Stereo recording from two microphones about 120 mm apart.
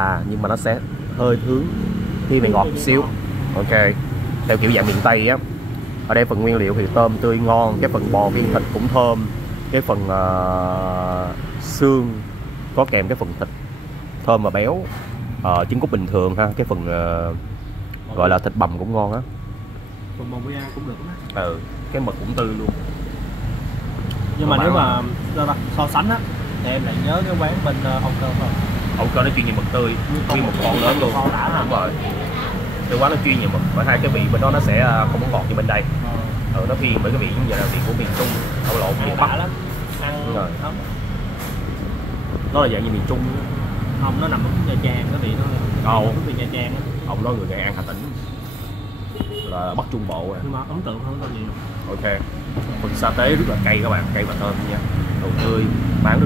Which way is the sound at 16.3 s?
45° right (ahead or behind).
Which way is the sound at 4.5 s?
40° right (ahead or behind).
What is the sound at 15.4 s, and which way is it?
Speech, 65° right (ahead or behind).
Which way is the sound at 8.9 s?
40° right (ahead or behind).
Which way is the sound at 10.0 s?
30° right (ahead or behind).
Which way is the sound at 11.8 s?
35° right (ahead or behind).